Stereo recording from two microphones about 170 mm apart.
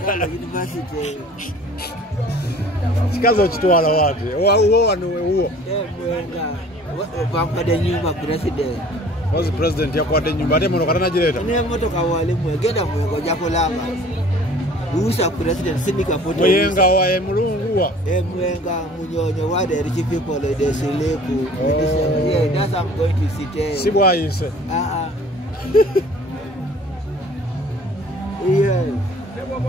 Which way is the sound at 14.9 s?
40° left (ahead or behind).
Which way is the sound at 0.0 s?
55° left (ahead or behind).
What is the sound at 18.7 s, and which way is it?
Speech, 45° left (ahead or behind).